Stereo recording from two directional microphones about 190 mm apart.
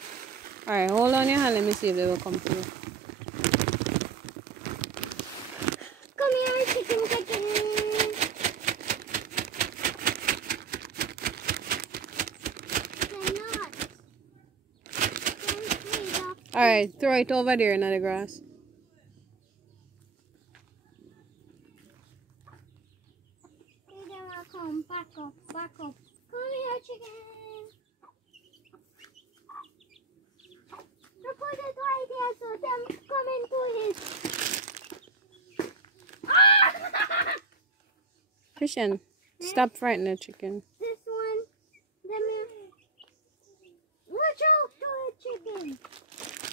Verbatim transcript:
Alright, hold on your hand. Let me see if they will come to you. Come here, chicken chicken. They're not. Alright, throw it over there in the grass. They're gonna come back up, back up. Come here, chicken. Put it right here so them come into it. Christian, stop frightening the chicken. This one, them here. Watch out to it, chicken.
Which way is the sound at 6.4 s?
40° right (ahead or behind).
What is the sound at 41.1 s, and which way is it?
Child singing, 55° left (ahead or behind).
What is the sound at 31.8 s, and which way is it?
A child's voice, 15° left (ahead or behind).